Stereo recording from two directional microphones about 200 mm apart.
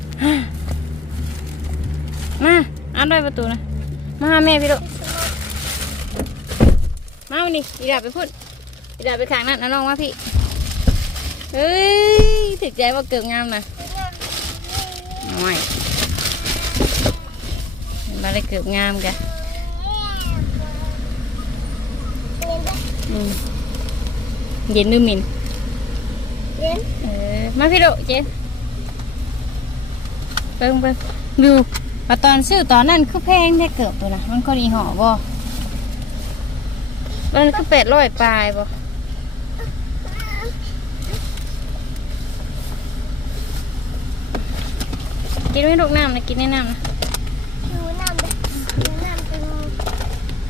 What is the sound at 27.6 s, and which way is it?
Speech, 55° left (ahead or behind).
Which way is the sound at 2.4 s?
40° left (ahead or behind).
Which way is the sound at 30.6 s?
55° left (ahead or behind).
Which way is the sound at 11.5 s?
45° left (ahead or behind).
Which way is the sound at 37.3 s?
60° left (ahead or behind).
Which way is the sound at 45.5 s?
55° left (ahead or behind).